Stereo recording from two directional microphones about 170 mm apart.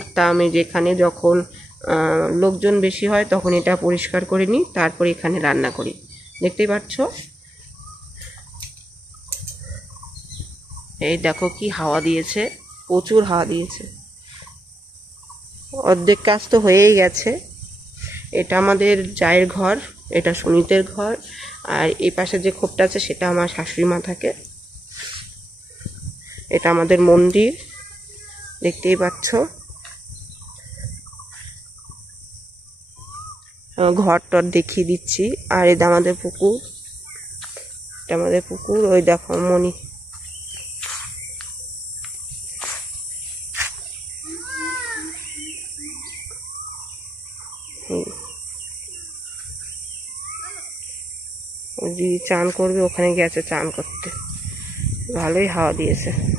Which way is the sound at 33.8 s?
30° right (ahead or behind).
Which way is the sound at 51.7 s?
10° right (ahead or behind).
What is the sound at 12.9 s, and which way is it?
A woman's voice, 30° right (ahead or behind).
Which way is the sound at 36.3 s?
Centre (ahead or behind).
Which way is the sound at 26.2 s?
15° right (ahead or behind).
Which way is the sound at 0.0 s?
Centre (ahead or behind).